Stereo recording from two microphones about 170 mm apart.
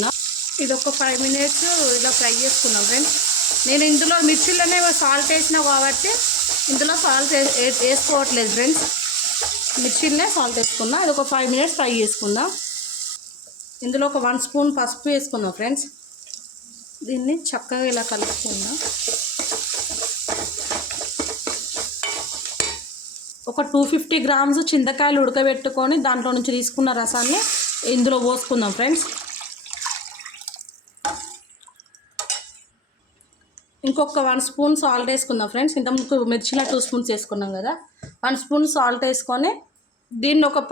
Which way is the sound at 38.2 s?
10° left (ahead or behind).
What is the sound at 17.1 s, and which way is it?
Speech, 55° left (ahead or behind).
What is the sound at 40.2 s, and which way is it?
Speech, 40° left (ahead or behind).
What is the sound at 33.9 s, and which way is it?
Speech, 40° left (ahead or behind).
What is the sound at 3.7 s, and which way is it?
Speech, 55° left (ahead or behind).